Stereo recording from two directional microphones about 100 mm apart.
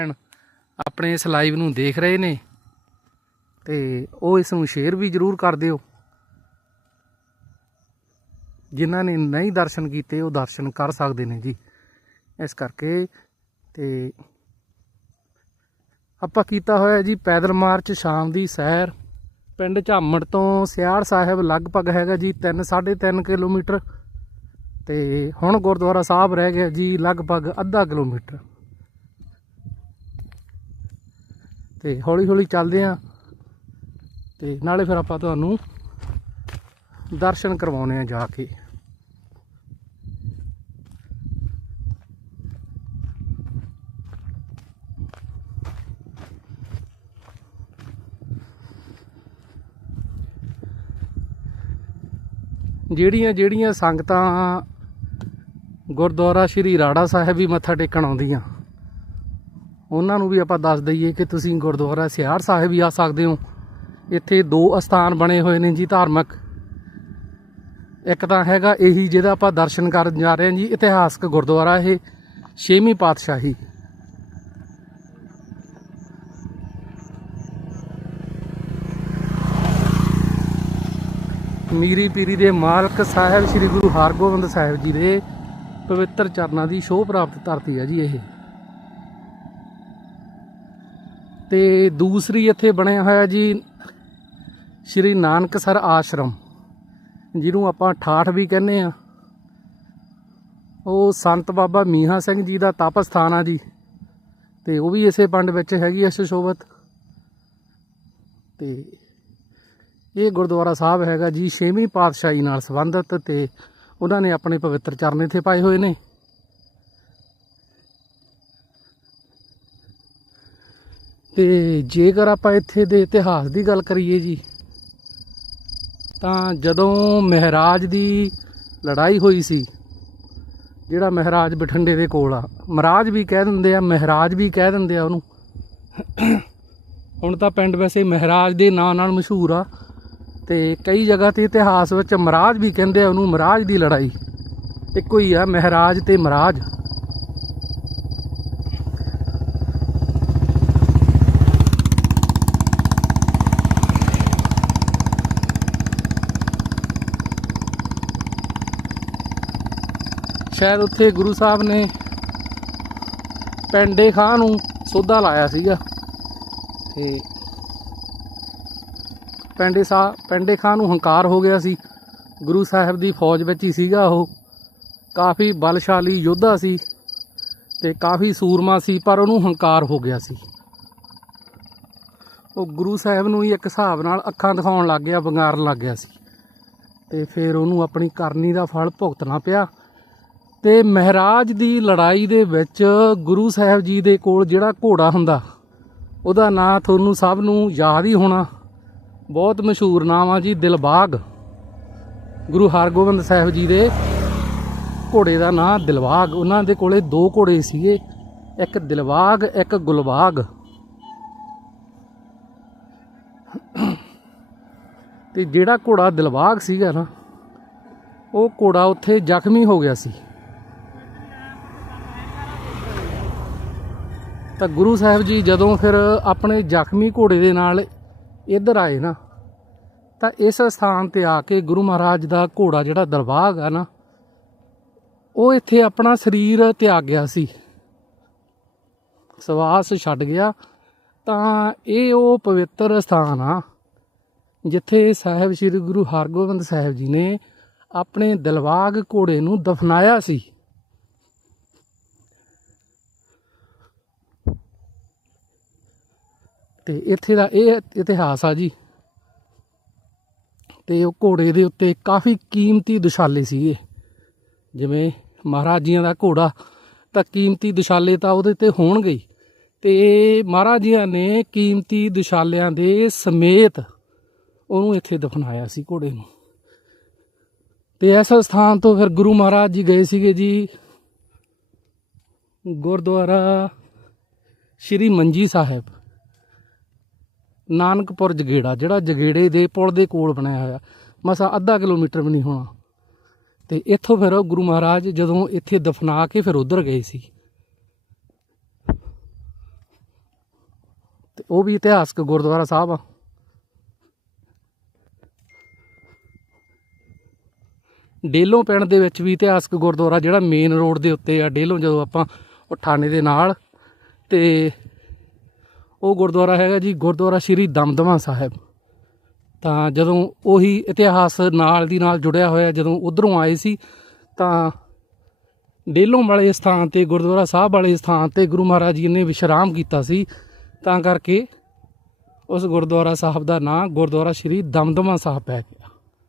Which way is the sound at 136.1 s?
90° left.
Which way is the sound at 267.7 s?
80° left.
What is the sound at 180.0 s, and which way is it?
Speech, 40° left (ahead or behind).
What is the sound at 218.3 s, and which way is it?
Speech, 50° left (ahead or behind).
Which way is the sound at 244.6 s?
45° left (ahead or behind).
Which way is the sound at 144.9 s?
30° left (ahead or behind).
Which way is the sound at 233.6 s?
50° left (ahead or behind).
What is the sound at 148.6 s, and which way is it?
Vehicle, 25° left (ahead or behind).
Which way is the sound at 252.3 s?
60° left (ahead or behind).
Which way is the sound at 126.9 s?
65° left (ahead or behind).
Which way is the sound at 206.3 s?
50° left (ahead or behind).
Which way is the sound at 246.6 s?
40° left (ahead or behind).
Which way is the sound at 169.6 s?
35° left (ahead or behind).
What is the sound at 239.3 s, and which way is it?
Speech, 45° left (ahead or behind).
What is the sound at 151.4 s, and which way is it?
Vehicle, 55° right (ahead or behind).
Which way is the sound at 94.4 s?
50° left (ahead or behind).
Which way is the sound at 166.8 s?
50° left (ahead or behind).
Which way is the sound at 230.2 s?
40° left (ahead or behind).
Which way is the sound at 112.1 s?
40° left (ahead or behind).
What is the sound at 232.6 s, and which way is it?
Speech, 70° left (ahead or behind).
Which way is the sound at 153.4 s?
5° left (ahead or behind).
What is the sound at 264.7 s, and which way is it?
Speech, 70° left (ahead or behind).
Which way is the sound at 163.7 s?
50° left (ahead or behind).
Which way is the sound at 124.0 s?
60° left (ahead or behind).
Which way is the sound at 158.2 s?
Centre (ahead or behind).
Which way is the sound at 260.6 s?
55° left (ahead or behind).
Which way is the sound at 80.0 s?
10° right (ahead or behind).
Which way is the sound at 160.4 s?
50° left (ahead or behind).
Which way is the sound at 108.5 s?
40° left (ahead or behind).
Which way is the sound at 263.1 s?
35° left (ahead or behind).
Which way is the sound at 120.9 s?
50° left (ahead or behind).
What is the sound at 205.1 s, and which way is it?
Speech, 40° left (ahead or behind).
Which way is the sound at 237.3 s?
45° left (ahead or behind).